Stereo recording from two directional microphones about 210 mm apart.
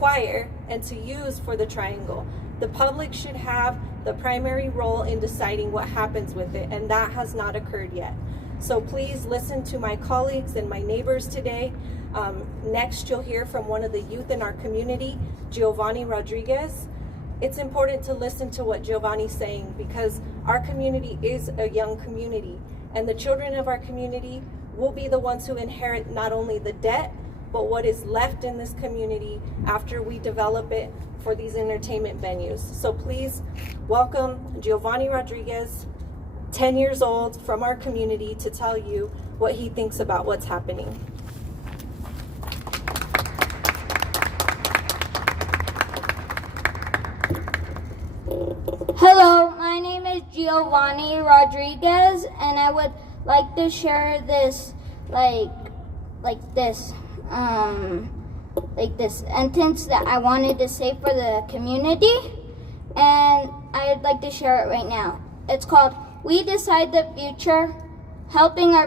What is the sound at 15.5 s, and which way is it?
A woman's voice, 25° right (ahead or behind).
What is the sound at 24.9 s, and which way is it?
A woman's voice, 25° right (ahead or behind).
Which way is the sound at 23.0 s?
25° right (ahead or behind).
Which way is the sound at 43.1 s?
10° right (ahead or behind).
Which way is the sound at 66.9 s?
25° right (ahead or behind).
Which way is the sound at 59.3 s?
25° right (ahead or behind).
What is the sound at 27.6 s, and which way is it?
A woman's voice, 25° right (ahead or behind).